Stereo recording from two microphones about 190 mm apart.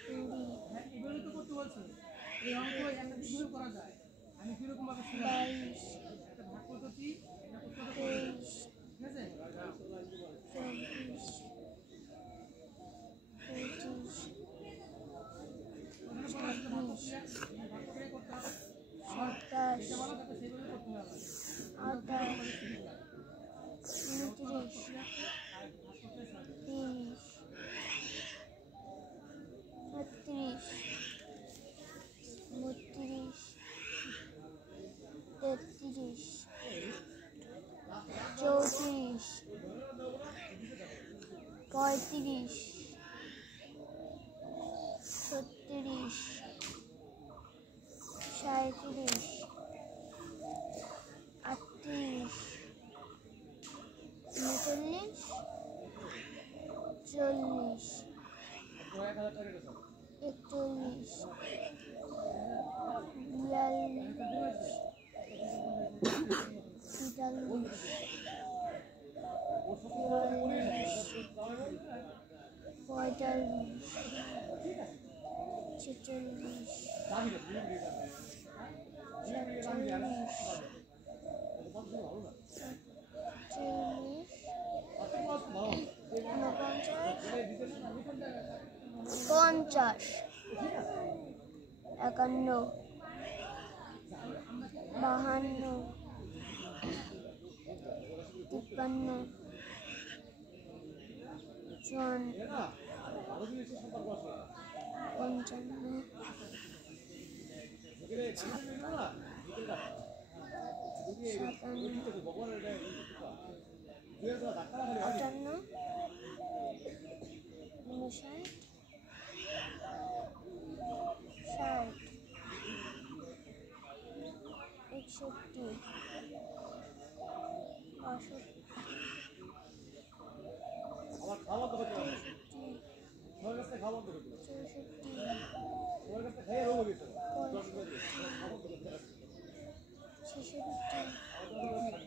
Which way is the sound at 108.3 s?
25° right (ahead or behind).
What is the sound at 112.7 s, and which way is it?
Speech, 10° left (ahead or behind).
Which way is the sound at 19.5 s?
25° right (ahead or behind).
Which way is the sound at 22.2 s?
5° left (ahead or behind).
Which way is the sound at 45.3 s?
25° right (ahead or behind).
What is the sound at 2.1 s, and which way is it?
Owl, 10° left (ahead or behind).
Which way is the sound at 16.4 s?
5° left (ahead or behind).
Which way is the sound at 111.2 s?
25° right (ahead or behind).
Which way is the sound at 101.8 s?
25° right (ahead or behind).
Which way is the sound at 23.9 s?
15° left (ahead or behind).